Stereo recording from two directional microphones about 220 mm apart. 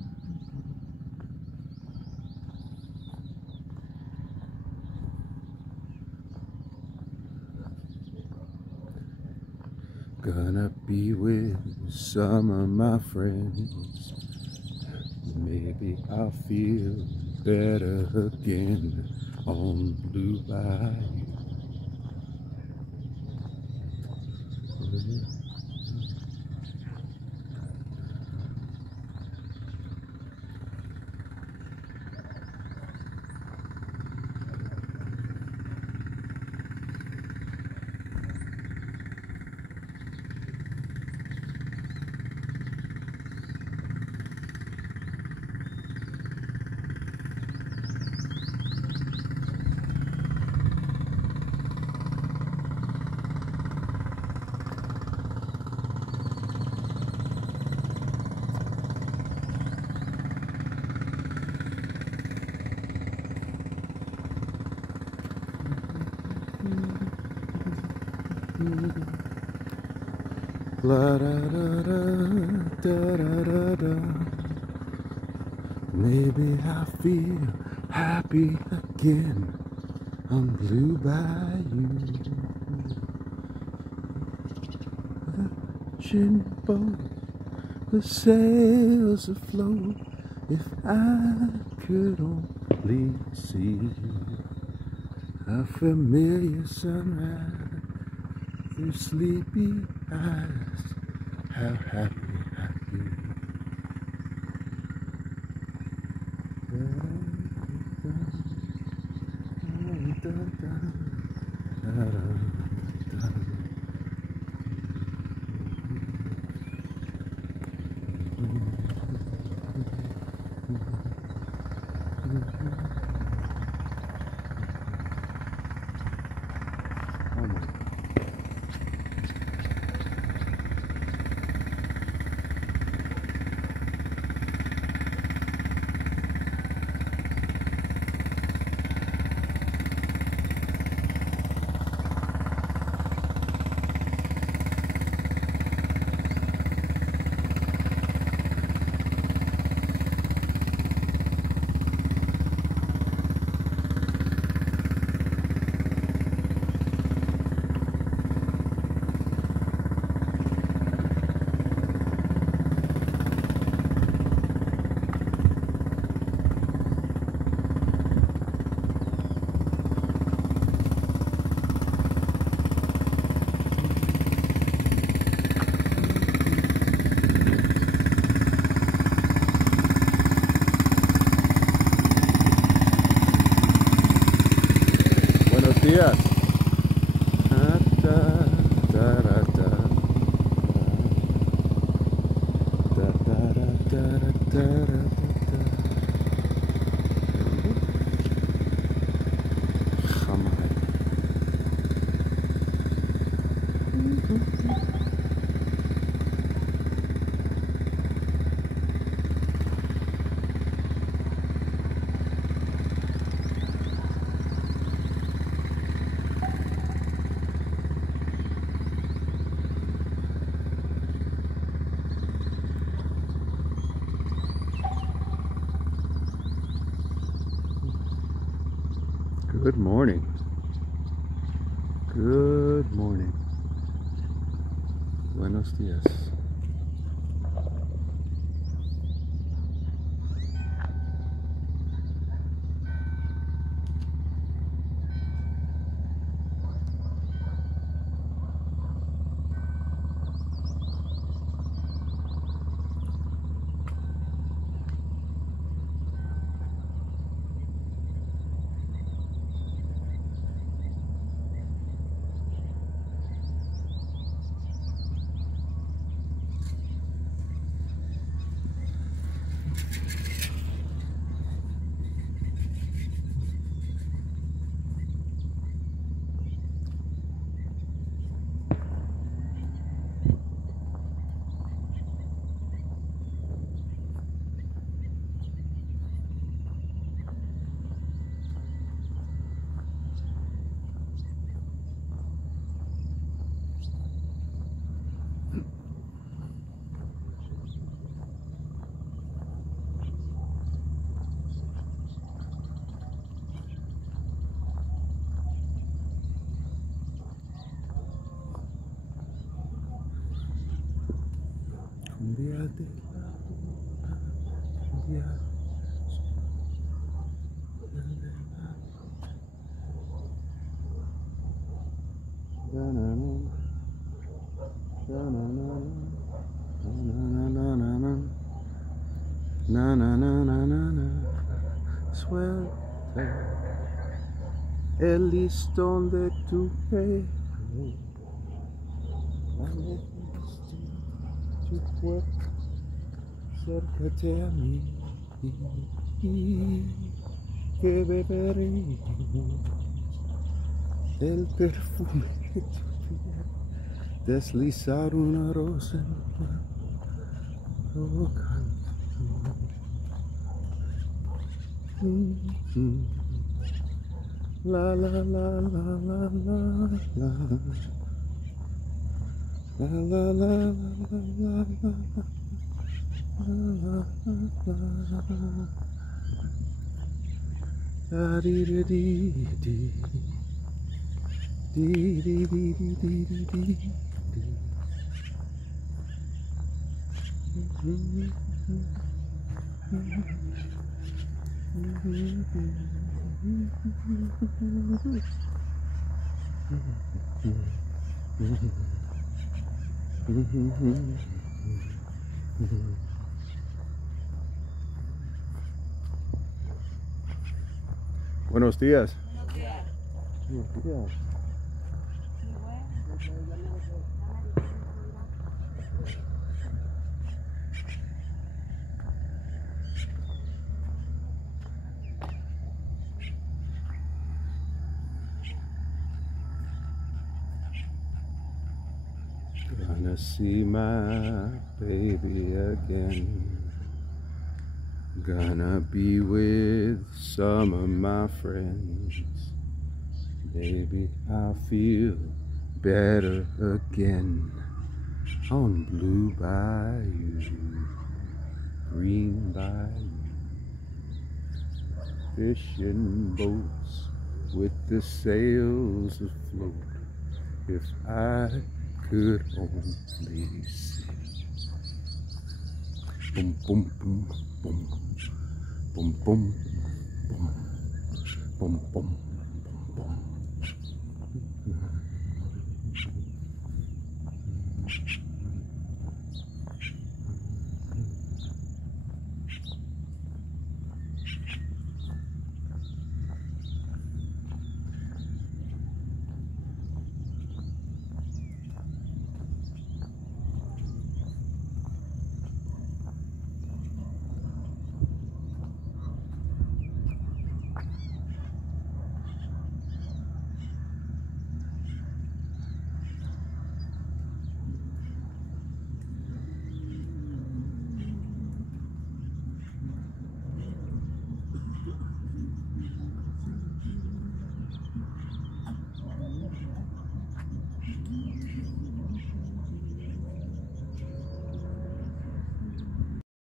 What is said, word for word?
Gonna be with some of my friends. Maybe I'll feel better again on Blue Bayou. La da da da da da da da. Maybe I feel happy again on Blue Bayou. The chin boat, the sails afloat. If I could only see a familiar sunrise through sleepy eyes, how happy I'd be. Días. Da, da, da, da, da. Da, da, da, da, da, da, da. Good morning. Good morning. Buenos días. Cumbíate, cumbíate. Na na na na na na, suelta el listón de tu pelo, tu cuerpo, acércate a mí, que beberé del perfume de tu piel, deslizar una rosa en tu boca. Mm-hmm. La la la la la la la la la la la la di di di di di di di di di Buenos días. Buenos días. Buenos días. Gonna see my baby again. Gonna be with some of my friends. Maybe I'll feel better again on Blue Bayou, Green Bayou. Fishing boats with the sails afloat. If I could only see. Boom, boom, boom, boom, boom, boom, boom, boom, boom, boom.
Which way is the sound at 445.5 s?
15° left (ahead or behind).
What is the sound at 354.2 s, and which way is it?
Speech, 20° left (ahead or behind).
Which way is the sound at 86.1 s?
Centre (ahead or behind).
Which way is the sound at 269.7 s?
50° right (ahead or behind).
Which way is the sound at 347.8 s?
30° left (ahead or behind).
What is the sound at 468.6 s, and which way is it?
Cricket, 10° right (ahead or behind).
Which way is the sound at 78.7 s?
15° right (ahead or behind).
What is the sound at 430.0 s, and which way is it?
Mantra, 25° left (ahead or behind).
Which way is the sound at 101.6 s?
5° left (ahead or behind).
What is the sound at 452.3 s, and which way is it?
Speech, 20° left (ahead or behind).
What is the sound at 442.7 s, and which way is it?
Speech, 5° left (ahead or behind).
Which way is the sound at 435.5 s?
20° left (ahead or behind).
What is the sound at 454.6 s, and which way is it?
Speech, 15° left (ahead or behind).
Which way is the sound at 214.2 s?
55° left (ahead or behind).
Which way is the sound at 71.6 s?
15° left (ahead or behind).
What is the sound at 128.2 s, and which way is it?
Vehicle, 50° left (ahead or behind).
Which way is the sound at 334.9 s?
Centre (ahead or behind).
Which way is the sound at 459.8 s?
40° right (ahead or behind).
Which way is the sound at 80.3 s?
15° right (ahead or behind).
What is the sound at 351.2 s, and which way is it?
Speech, 20° left (ahead or behind).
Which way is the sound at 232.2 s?
5° left (ahead or behind).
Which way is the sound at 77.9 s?
Centre (ahead or behind).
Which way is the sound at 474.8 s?
35° left (ahead or behind).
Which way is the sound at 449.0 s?
30° left (ahead or behind).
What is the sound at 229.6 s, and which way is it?
Speech, 10° left (ahead or behind).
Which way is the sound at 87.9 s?
5° right (ahead or behind).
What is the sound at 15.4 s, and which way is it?
Speech, 30° left (ahead or behind).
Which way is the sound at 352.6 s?
35° left (ahead or behind).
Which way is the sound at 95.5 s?
Centre (ahead or behind).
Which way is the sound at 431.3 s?
25° left (ahead or behind).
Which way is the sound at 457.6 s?
15° left (ahead or behind).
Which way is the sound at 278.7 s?
40° left (ahead or behind).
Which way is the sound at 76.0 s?
15° left (ahead or behind).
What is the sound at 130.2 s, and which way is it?
Vehicle, 50° left (ahead or behind).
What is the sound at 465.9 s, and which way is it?
Cricket, 10° right (ahead or behind).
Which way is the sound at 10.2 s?
20° left (ahead or behind).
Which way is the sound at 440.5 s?
25° left (ahead or behind).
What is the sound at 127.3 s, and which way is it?
Vehicle, 20° left (ahead or behind).